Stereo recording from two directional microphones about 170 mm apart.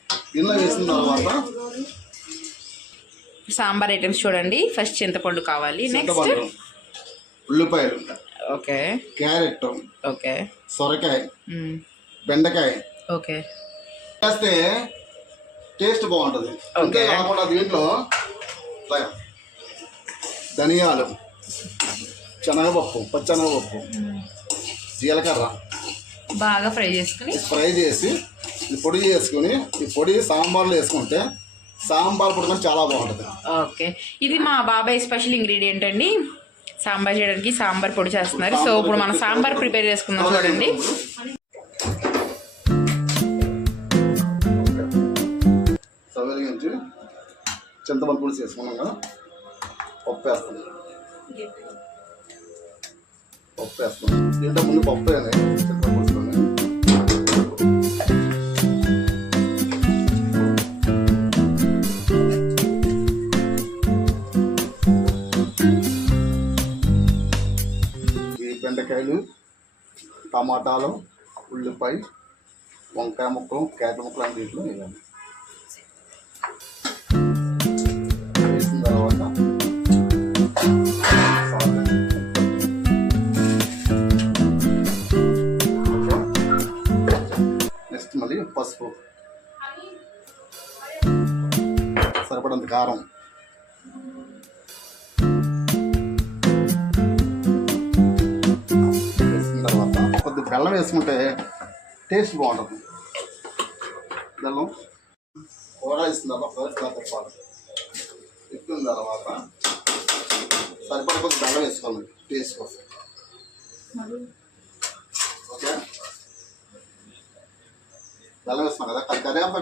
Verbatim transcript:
గిన్నె వేసిన తర్వాత సాంబార్ ఐటమ్స్ చూడండి. ఫస్ట్ చింతపండు కావాలి, నెక్స్ట్ ఉల్లిపాయలు, ఓకే, క్యారెట్, ఓకే, సొరకాయ, బెండకాయ, ఓకే వేస్తే టేస్ట్ బాగుంటుంది. అంతే కాకుండా దీంట్లో ధనియాలు, శనగపప్పు, పచ్చనగపప్పు, జీలకర్ర బాగా ఫ్రై చేసుకుని ఫ్రై చేసి ఈ పొడి చేసుకుని ఈ పొడి సాంబార్లో వేసుకుంటే సాంబార్ పొడి చాలా బాగుంటుంది. ఓకే, ఇది మా బాబాయ్ స్పెషల్ ఇంగ్రీడియంట్ అండి. సాంబార్ చేయడానికి సాంబార్ పొడి చేస్తున్నారు. సో ఇప్పుడు మనం సాంబార్ ప్రిపేర్ చేసుకుందాం చూడండి. సవలించి చింతపండు పులుసు వేసుకున్నాం కదా, పప్పు వేస్తాం పప్పు వేస్తాం దీంట్లో ముందు పప్పు వేయాలి. చింతపండు పులుసులోనే బెండకాయలు, టమాటాలు, ఉల్లిపాయ, వంకాయ ముక్కలు, క్యారెట్ ముక్కలు అని దీంట్లో వేయాలి. వేసిన తర్వాత నెక్స్ట్ మళ్ళీ పసుపు, సరిపడంత కారం, కొద్దిగా బెల్లం వేసుకుంటే టేస్ట్ బాగుంటుంది. బెల్లం కూర వేసిన తర్వాత ఫస్ట్ తిప్పాలి. తిప్పిన తర్వాత సరిపడ కొద్ది బెల్లం వేసుకోవాలి టేస్ట్ కోసం. ఓకే, బెల్లం వేస్తున్నాం కదా, కరివేపాకు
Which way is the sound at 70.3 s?
25° right (ahead or behind).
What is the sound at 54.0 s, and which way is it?
Music, centre (ahead or behind).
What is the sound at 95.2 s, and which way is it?
Music, centre (ahead or behind).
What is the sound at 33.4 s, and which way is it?
A woman's voice, 10° left (ahead or behind).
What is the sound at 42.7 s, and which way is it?
Music, centre (ahead or behind).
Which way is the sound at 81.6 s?
Centre (ahead or behind).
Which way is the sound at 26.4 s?
10° left (ahead or behind).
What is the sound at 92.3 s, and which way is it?
Speech, 15° right (ahead or behind).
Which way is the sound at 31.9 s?
50° left (ahead or behind).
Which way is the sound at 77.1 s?
Centre (ahead or behind).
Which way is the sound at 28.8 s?
45° left (ahead or behind).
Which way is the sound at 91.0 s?
Centre (ahead or behind).